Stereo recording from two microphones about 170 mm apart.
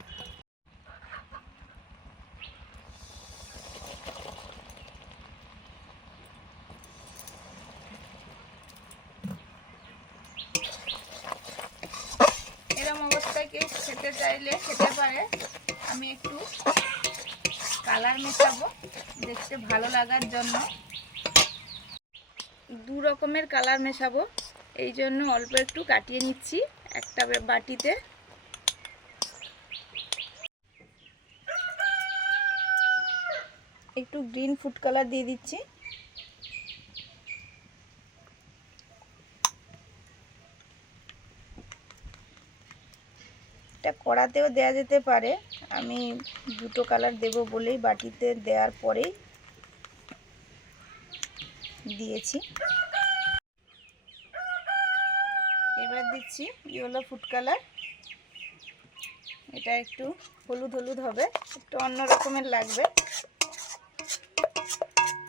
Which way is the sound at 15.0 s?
55° left (ahead or behind).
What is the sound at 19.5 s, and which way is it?
Speech, 55° left (ahead or behind).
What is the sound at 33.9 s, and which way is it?
Speech, 25° left (ahead or behind).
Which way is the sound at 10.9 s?
25° left (ahead or behind).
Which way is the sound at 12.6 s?
55° left (ahead or behind).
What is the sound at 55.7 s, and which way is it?
Chicken, 30° left (ahead or behind).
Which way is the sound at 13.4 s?
60° left (ahead or behind).